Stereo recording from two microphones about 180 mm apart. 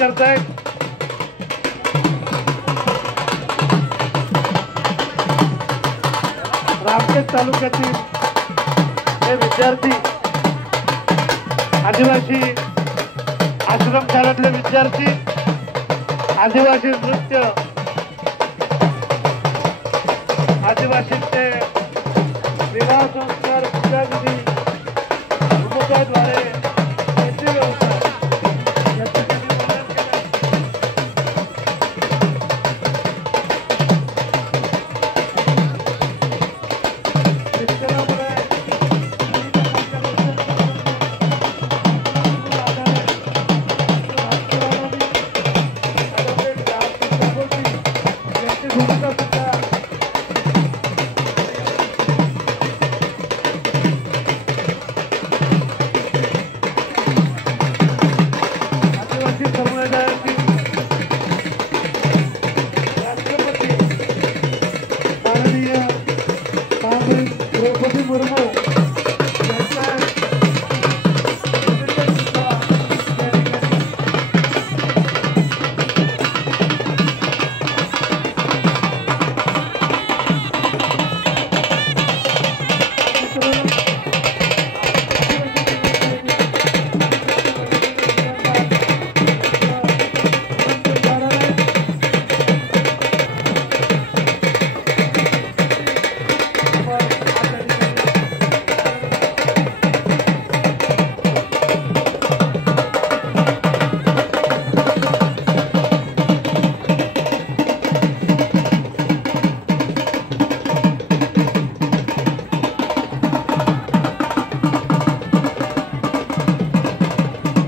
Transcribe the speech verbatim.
करता है। रामटेक तालुक्यातील हे विद्यार्थी आदिवासी आश्रम शाळेतले विद्यार्थी आदिवासी नृत्य आदिवासींचे विवाह संस्कार पूजाविधी भूमिकाद्वारे शेती व्यवसाय याचे त्यांनी वर्णन केले। शिक्षणामुळे द्रौपदी मुर्मू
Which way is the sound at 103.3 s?
5° left (ahead or behind).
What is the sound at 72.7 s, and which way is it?
Music, 25° left (ahead or behind).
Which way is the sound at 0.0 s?
60° left (ahead or behind).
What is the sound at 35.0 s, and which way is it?
Music, 35° right (ahead or behind).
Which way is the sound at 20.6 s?
55° left (ahead or behind).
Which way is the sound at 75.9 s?
25° left (ahead or behind).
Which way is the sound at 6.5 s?
30° left (ahead or behind).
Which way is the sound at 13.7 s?
45° left (ahead or behind).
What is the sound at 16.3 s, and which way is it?
Speech, 50° left (ahead or behind).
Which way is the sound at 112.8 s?
25° right (ahead or behind).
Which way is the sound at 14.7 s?
40° left (ahead or behind).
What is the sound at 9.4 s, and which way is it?
Speech, 10° left (ahead or behind).